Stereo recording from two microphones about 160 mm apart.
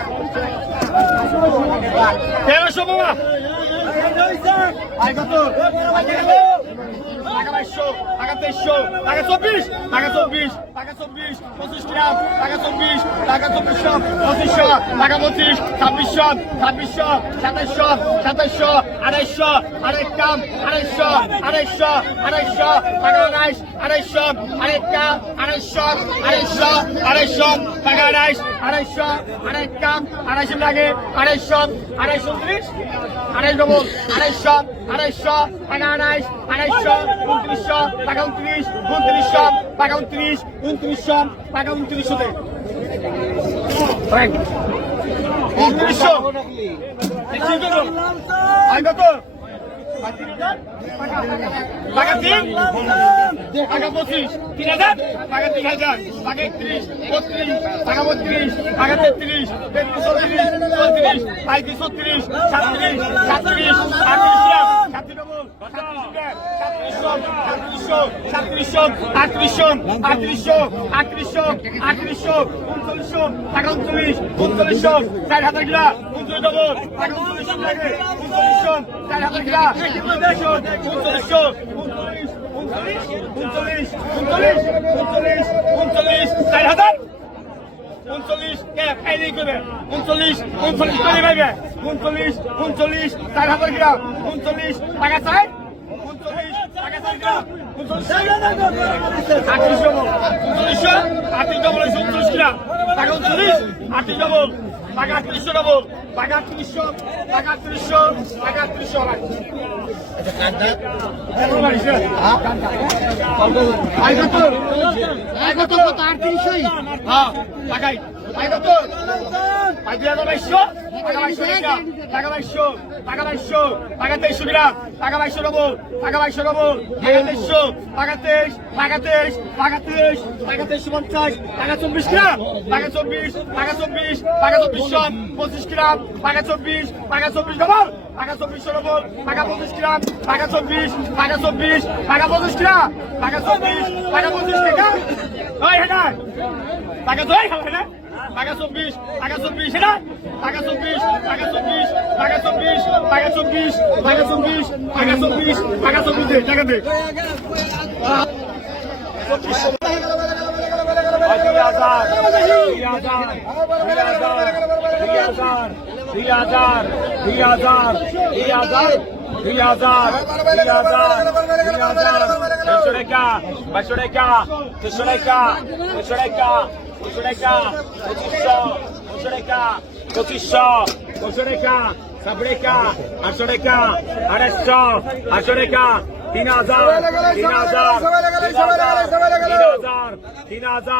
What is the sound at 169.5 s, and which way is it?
A man's voice, 20° left (ahead or behind).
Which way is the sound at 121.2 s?
30° left (ahead or behind).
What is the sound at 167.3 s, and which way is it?
A man's voice, 20° left (ahead or behind).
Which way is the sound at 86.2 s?
10° right (ahead or behind).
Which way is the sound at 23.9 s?
Centre (ahead or behind).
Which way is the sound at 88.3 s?
Centre (ahead or behind).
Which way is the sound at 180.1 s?
Centre (ahead or behind).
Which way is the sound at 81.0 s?
15° right (ahead or behind).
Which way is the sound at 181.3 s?
20° left (ahead or behind).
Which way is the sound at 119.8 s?
5° right (ahead or behind).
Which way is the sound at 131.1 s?
10° right (ahead or behind).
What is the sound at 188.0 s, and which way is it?
A man's voice, 20° right (ahead or behind).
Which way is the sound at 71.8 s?
Centre (ahead or behind).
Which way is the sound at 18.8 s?
Centre (ahead or behind).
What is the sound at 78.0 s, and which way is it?
Speech, 40° right (ahead or behind).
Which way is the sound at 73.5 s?
10° right (ahead or behind).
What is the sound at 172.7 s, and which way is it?
A man's voice, centre (ahead or behind).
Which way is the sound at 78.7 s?
10° right (ahead or behind).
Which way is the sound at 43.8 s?
15° right (ahead or behind).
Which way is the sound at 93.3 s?
5° right (ahead or behind).